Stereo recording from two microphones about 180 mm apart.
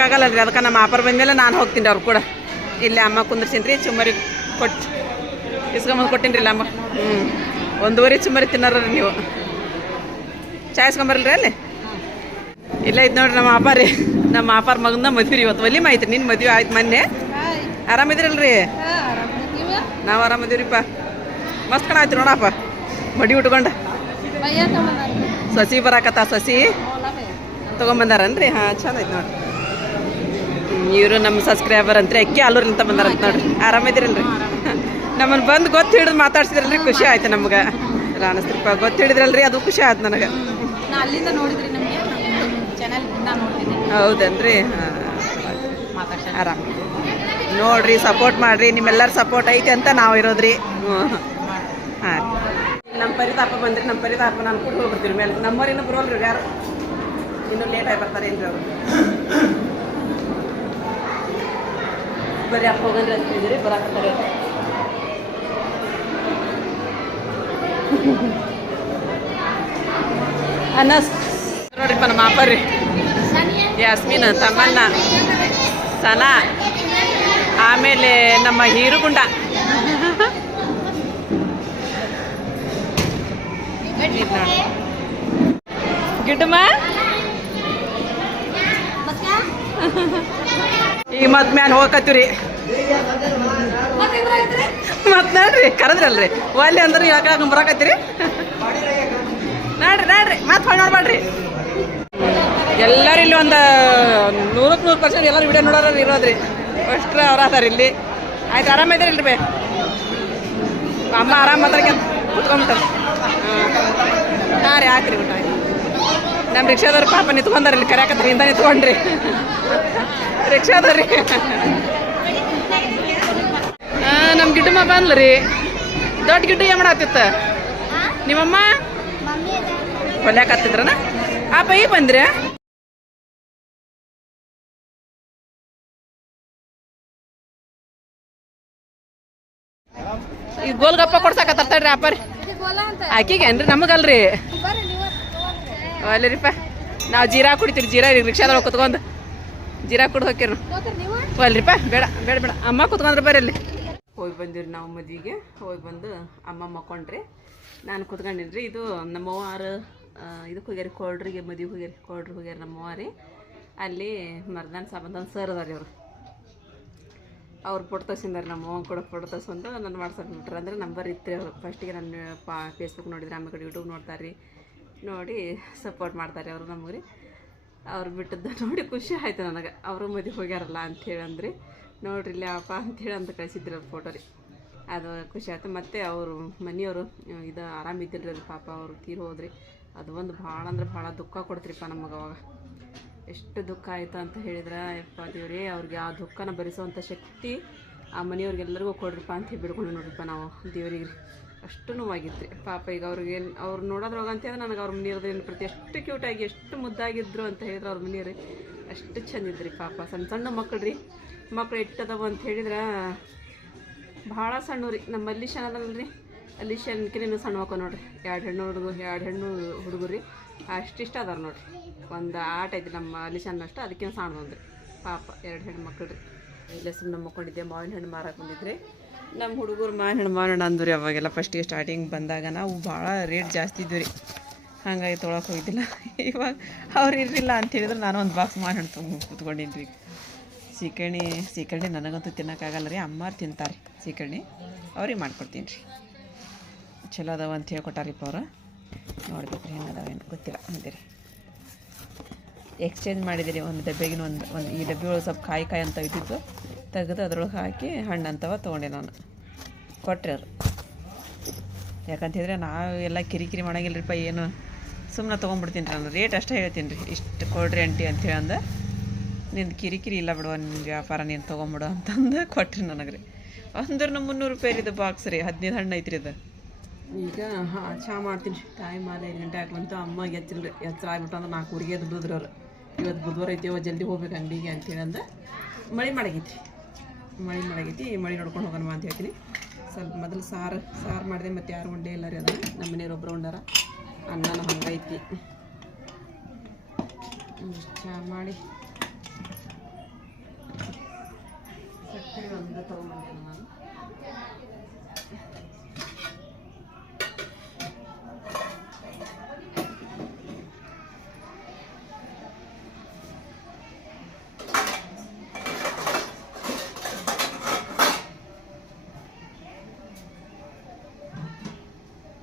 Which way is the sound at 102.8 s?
10° left (ahead or behind).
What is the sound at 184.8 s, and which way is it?
Speech, 10° left (ahead or behind).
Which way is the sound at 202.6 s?
5° left (ahead or behind).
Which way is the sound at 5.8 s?
10° left (ahead or behind).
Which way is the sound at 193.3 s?
10° left (ahead or behind).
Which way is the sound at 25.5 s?
20° left (ahead or behind).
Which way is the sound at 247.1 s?
5° left (ahead or behind).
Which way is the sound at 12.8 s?
15° left (ahead or behind).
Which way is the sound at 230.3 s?
15° left (ahead or behind).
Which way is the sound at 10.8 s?
15° left (ahead or behind).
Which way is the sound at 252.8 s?
5° left (ahead or behind).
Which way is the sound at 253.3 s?
Centre (ahead or behind).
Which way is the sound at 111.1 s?
15° left (ahead or behind).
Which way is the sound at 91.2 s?
15° left (ahead or behind).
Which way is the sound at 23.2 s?
15° left (ahead or behind).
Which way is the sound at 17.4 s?
5° left (ahead or behind).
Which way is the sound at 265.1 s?
15° left (ahead or behind).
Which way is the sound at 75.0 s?
10° right (ahead or behind).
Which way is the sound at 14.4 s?
5° left (ahead or behind).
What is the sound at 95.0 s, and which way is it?
A woman's voice, 15° left (ahead or behind).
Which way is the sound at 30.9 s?
5° left (ahead or behind).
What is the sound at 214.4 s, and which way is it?
A woman's voice, 5° left (ahead or behind).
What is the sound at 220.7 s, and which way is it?
A woman's voice, 5° left (ahead or behind).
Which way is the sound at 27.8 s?
15° left (ahead or behind).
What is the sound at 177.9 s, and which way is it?
Speech, 10° left (ahead or behind).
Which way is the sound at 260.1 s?
Centre (ahead or behind).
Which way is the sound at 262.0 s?
Centre (ahead or behind).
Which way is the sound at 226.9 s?
25° left (ahead or behind).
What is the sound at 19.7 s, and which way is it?
Speech, 15° left (ahead or behind).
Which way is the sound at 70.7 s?
15° left (ahead or behind).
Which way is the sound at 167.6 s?
5° left (ahead or behind).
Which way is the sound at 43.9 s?
20° left (ahead or behind).